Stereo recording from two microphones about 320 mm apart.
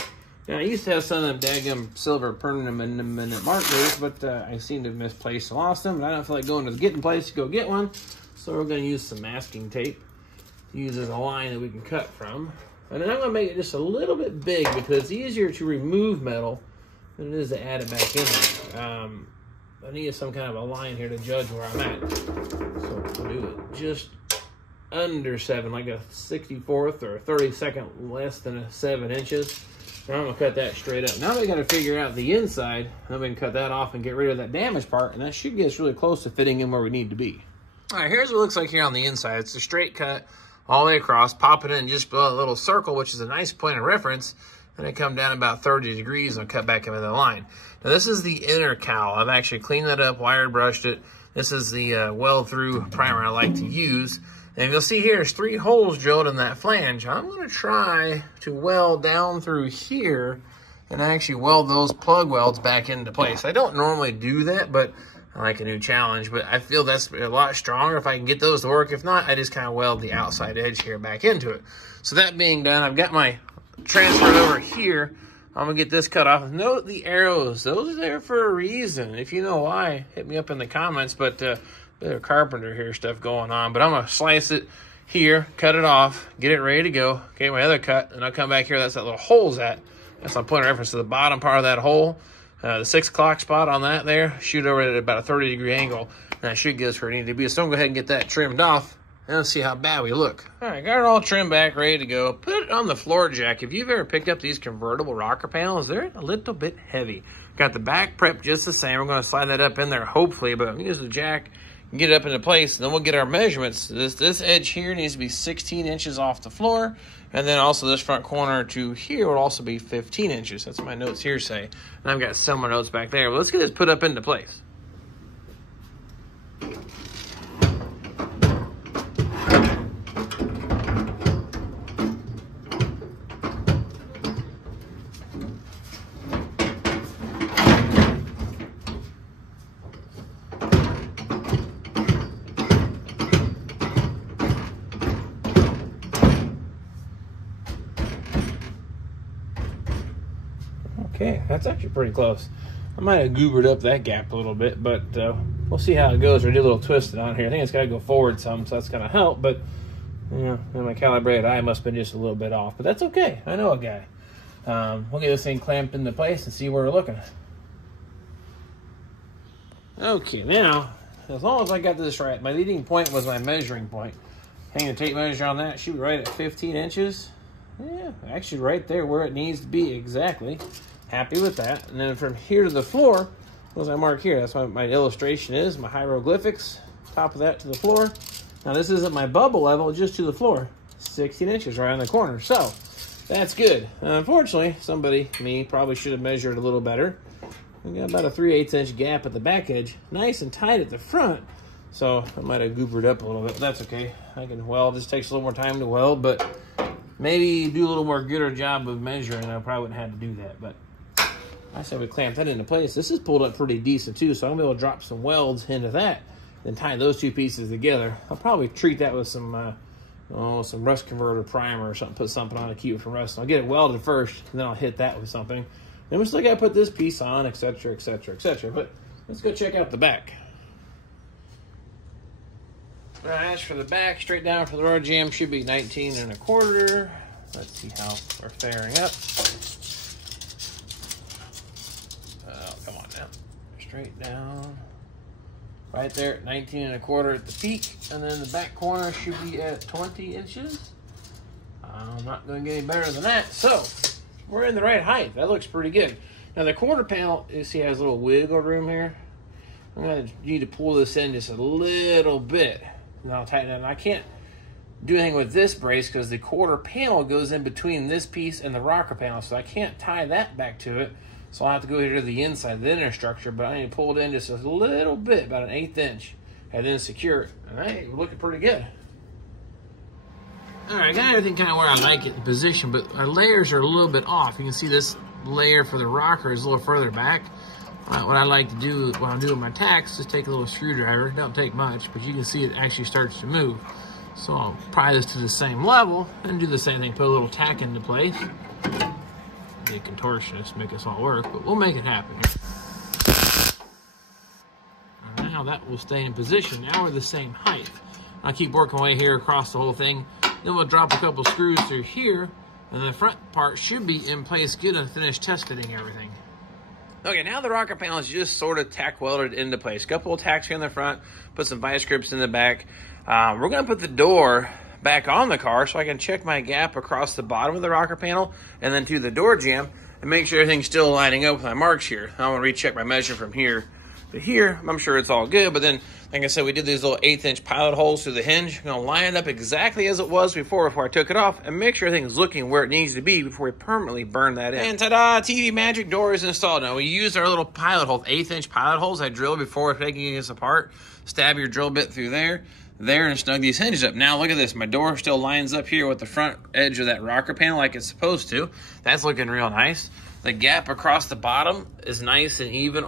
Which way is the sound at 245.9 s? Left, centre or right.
Right.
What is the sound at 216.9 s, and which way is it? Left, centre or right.
Speech, centre.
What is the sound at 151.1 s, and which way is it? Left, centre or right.
Speech, right.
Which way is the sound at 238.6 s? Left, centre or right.
Right.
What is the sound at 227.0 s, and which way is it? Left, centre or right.
Speech, left.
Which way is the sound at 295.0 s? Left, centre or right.
Centre.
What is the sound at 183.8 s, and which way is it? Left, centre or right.
Speech, centre.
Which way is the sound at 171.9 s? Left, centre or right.
Centre.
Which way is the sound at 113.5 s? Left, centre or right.
Centre.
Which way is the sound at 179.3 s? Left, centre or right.
Left.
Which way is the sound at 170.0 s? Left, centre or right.
Centre.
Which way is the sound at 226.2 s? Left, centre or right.
Left.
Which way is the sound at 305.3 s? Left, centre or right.
Centre.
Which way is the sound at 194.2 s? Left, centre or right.
Left.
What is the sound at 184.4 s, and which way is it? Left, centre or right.
Speech, left.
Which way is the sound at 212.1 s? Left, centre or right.
Left.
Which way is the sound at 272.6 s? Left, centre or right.
Right.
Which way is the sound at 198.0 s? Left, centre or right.
Left.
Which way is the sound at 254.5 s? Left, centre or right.
Right.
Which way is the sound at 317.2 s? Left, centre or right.
Centre.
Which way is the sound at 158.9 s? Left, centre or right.
Right.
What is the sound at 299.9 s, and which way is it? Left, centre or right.
Speech, centre.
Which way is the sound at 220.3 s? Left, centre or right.
Left.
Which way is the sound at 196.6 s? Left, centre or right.
Left.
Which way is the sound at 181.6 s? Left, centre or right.
Centre.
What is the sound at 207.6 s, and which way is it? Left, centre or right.
Speech, centre.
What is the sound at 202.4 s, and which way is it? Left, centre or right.
Speech, left.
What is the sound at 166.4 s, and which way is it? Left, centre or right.
Speech, centre.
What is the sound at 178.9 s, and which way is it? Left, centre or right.
Speech, centre.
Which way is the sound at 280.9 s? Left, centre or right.
Centre.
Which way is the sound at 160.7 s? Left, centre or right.
Right.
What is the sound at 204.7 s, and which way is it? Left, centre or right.
Speech, left.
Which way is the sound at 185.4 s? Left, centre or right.
Centre.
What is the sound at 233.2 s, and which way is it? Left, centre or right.
Speech, right.